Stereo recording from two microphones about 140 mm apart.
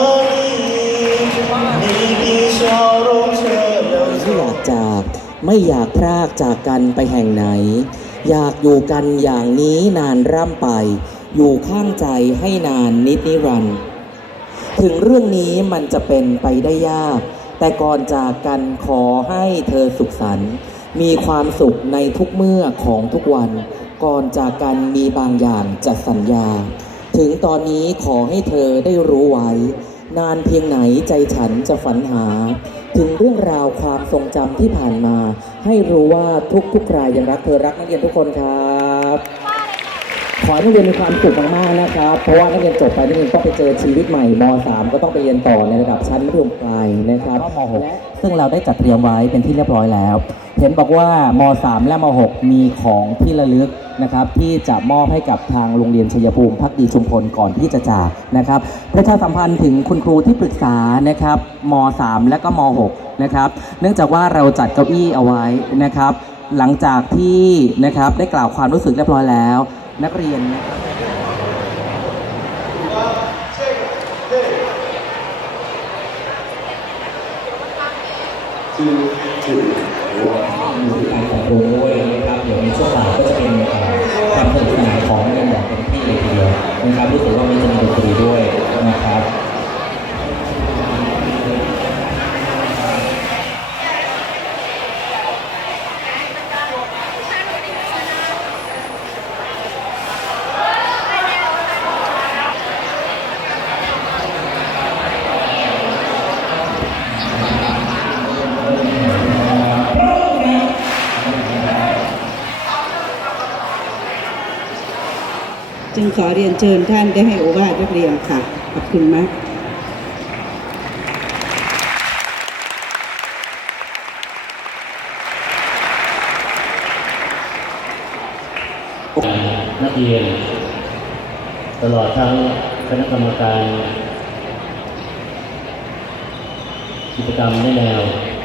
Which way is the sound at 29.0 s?
55° left (ahead or behind).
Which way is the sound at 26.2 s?
90° left.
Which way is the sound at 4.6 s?
20° left (ahead or behind).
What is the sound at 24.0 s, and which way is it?
Speech, 30° left (ahead or behind).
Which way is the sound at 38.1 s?
80° left.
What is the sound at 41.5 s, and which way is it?
A man's voice, 70° left (ahead or behind).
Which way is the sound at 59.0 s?
35° left (ahead or behind).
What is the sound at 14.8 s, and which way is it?
A woman's voice, 20° left (ahead or behind).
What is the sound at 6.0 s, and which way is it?
A woman's voice, 20° left (ahead or behind).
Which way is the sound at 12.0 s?
25° left (ahead or behind).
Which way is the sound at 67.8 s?
25° left (ahead or behind).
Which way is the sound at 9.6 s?
20° left (ahead or behind).